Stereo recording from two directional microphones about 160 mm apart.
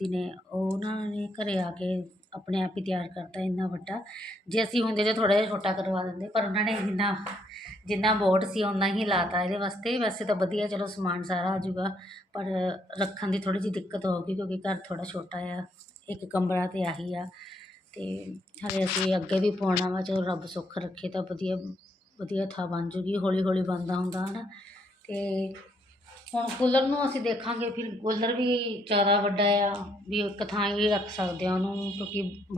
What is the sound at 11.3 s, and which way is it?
Speech, 30° right (ahead or behind).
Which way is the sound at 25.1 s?
5° left (ahead or behind).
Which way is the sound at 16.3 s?
20° left (ahead or behind).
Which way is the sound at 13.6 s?
10° left (ahead or behind).